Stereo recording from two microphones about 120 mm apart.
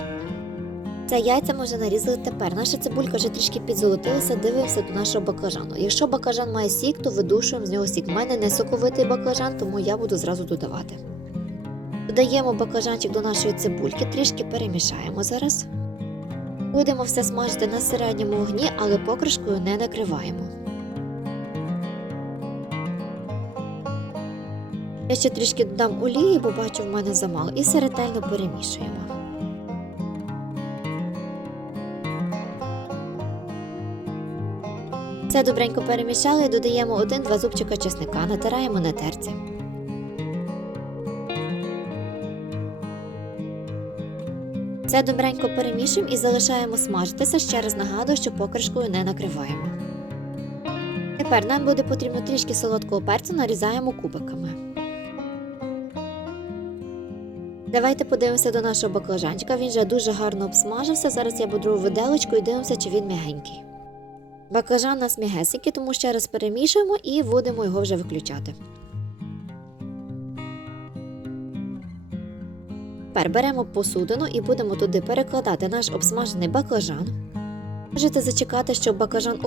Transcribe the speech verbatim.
Це яйця можна нарізати тепер. Наша цибулька вже трішки підзолотилася, дивимося до нашого баклажану. Якщо баклажан має сік, то видушуємо з нього сік. У мене не соковитий баклажан, тому я буду зразу додавати. Додаємо баклажанчик до нашої цибульки, трішки перемішаємо зараз. Будемо все смажити на середньому вогні, але покришкою не накриваємо. Я ще трішки додам олії, бо бачу, в мене замало, і все ретельно перемішуємо. Все добренько перемішали і додаємо один-два зубчика чесника, натираємо на терці. Все добренько перемішуємо і залишаємо смажитися. Ще раз нагадую, що покришкою не накриваємо. Тепер нам буде потрібно трішки солодкого перцю, нарізаємо кубиками. Давайте подивимося до нашого баклажанчика, він вже дуже гарно обсмажився. Зараз я буду виделочкою і дивимося, чи він м'ягенький. Баклажан у нас м'ягесенький, тому ще раз перемішуємо і будемо його вже виключати. Тепер беремо посудину і будемо туди перекладати наш обсмажений баклажан. Можете зачекати, щоб баклажан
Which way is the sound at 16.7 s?
50° right (ahead or behind).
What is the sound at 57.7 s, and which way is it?
Speech, 50° right (ahead or behind).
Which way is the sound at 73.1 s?
55° right (ahead or behind).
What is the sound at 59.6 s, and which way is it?
Speech, 45° right (ahead or behind).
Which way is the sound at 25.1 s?
45° right (ahead or behind).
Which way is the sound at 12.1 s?
50° right (ahead or behind).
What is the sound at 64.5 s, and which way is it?
Speech, 50° right (ahead or behind).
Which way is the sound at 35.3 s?
50° right (ahead or behind).